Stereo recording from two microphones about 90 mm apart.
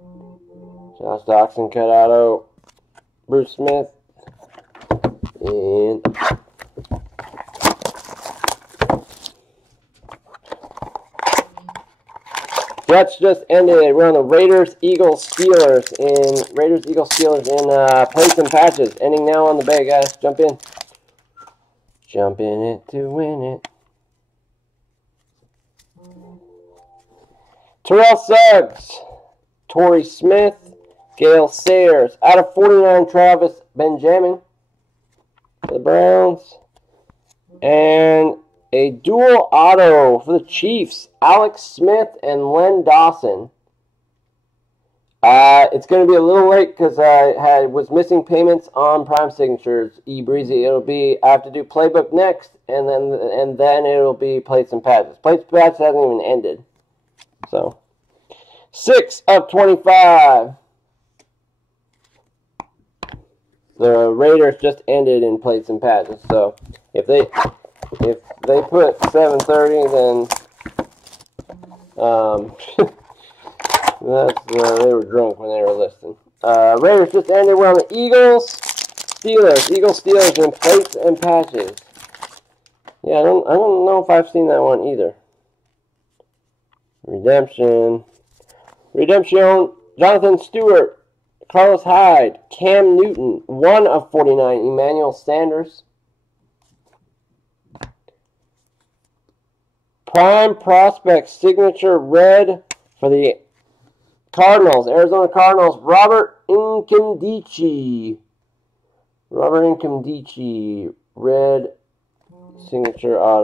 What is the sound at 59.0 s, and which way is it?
Speech, 20° left (ahead or behind).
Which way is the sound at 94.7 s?
40° left (ahead or behind).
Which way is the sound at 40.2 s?
15° left (ahead or behind).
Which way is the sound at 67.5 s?
15° left (ahead or behind).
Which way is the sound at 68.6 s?
20° left (ahead or behind).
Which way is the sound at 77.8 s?
45° left (ahead or behind).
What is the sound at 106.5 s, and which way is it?
Speech, 30° left (ahead or behind).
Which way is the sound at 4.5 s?
5° left (ahead or behind).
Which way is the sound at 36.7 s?
Centre (ahead or behind).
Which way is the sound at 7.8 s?
5° right (ahead or behind).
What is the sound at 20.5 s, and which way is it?
Crumpling, 10° right (ahead or behind).